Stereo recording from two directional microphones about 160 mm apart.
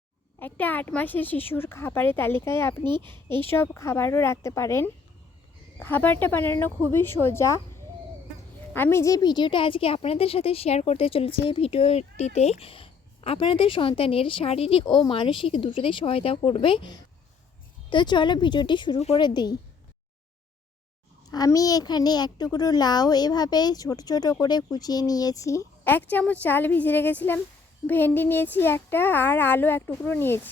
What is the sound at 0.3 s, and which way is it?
A woman's voice, 10° left (ahead or behind).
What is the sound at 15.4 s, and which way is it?
A woman's voice, 35° left (ahead or behind).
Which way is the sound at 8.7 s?
15° left (ahead or behind).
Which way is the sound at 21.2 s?
20° left (ahead or behind).